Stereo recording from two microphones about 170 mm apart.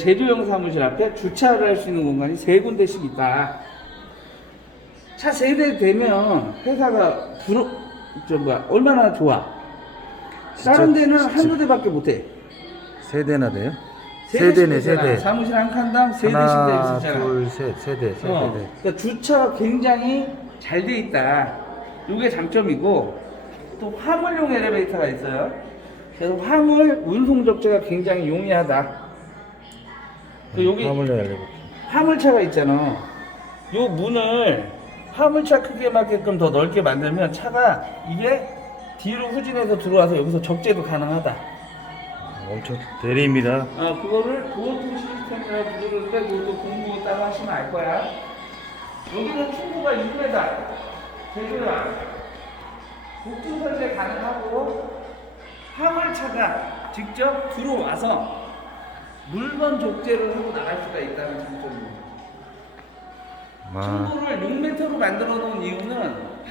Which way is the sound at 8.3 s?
55° left (ahead or behind).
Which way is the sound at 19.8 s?
60° left (ahead or behind).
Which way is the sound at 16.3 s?
5° right (ahead or behind).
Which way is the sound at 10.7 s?
55° left (ahead or behind).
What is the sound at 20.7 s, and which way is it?
Speech, 90° left.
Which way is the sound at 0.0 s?
35° left (ahead or behind).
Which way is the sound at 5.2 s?
60° left (ahead or behind).